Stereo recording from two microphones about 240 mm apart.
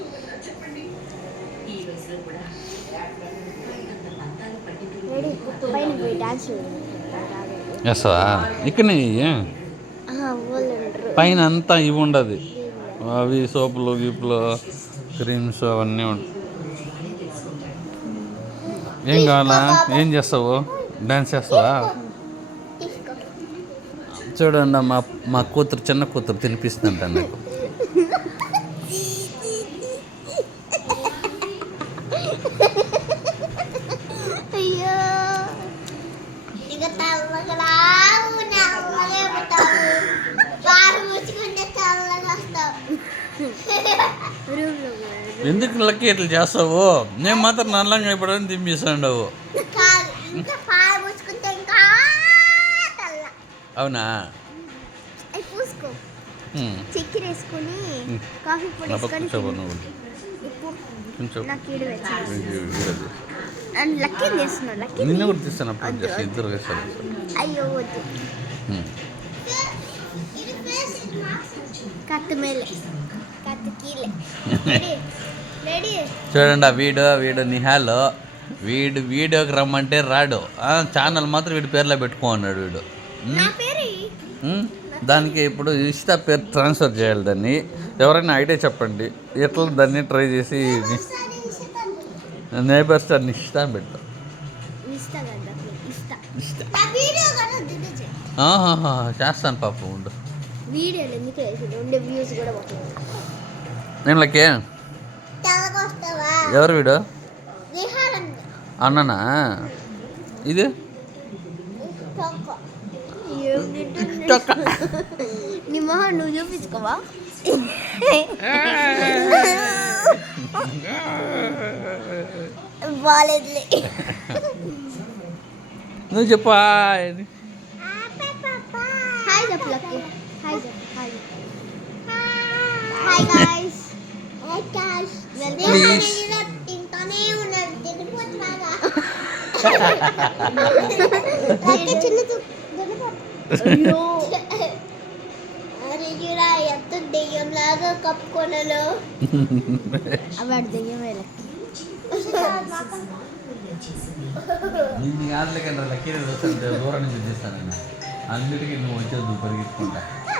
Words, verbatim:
చెప్పండి ఈ వయసులో కూడా ఇక్కడ పైన అంతా ఇవి ఉండదు, అవి సోపులు గీపులు క్రీమ్స్ అవన్నీ ఉంటాయి. ఏం కావాలా? ఏం చేస్తావు? డాన్స్ చేస్తావా? చూడండి మా మా కూతురు చిన్న కూతురు తినిపిస్తుందంట నాకు. ఎందుకు లక్కీ ఇట్లా చేస్తావు? నేను మాత్రం నల్లంగా అయిపోవడానికి తినిపిస్తాండవు. అవునా? చక్కెర వేసుకొని కాఫీ పొడి నిన్న కూడా తీస్తాను. ఇద్దరు అయ్యో చూడండి ఆ వీడు వీడు నిహాల్ వీడు వీడియోకి రమ్మంటే రాడు. ఛానల్ మాత్రం వీడి పేర్లో పెట్టుకో అన్నాడు వీడు. దానికి ఇప్పుడు ఇన్స్టా పేరు ట్రాన్స్ఫర్ చేయాలి. దాన్ని ఎవరైనా ఐడియా చెప్పండి ఎట్లా దాన్ని ట్రై చేసి నేబర్ స్టార్ నిష్ఠా పెట్టు. చేస్తాను పాపం ఉండు. నేను లక్కే ఎవరు వీడు? అన్ననా? ఇది నువ్వు చూపించుకోవా? బాలేదులే. నువ్వు చెప్పా. హాయ్ చెప్పు లక్కీ. హాయ్ చెప్పు. Hi hi guys. Hi guys. Please తింటానే ఉన్నాడు. తినిపోతున్నారా? లక్కీ చిన్న తు అయ్యో అరే జురా ఎంత దెయ్యం లాగా కప్పుకొనలో. అవాడు దెయ్యమే లక్కీ. నిన్ను కాదులే కన్నా లక్కీ దూరం నుంచి చేస్తాను. అన్నిటికీ నువ్వు వచ్చేది పరిగెత్తుకుంటా.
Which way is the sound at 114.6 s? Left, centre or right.
Centre.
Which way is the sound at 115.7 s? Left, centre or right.
Centre.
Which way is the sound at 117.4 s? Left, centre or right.
Centre.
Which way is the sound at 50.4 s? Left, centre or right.
Centre.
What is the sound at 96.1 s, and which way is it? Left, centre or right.
Speech, centre.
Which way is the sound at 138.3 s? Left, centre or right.
Centre.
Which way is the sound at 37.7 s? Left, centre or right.
Left.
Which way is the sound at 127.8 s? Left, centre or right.
Centre.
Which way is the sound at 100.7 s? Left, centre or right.
Right.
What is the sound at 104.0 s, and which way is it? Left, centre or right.
Speech, centre.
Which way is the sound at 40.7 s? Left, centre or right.
Left.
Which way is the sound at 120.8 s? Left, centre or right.
Centre.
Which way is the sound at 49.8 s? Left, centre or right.
Left.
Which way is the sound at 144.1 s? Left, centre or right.
Left.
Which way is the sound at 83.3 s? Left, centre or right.
Right.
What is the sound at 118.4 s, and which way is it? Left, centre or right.
Speech, centre.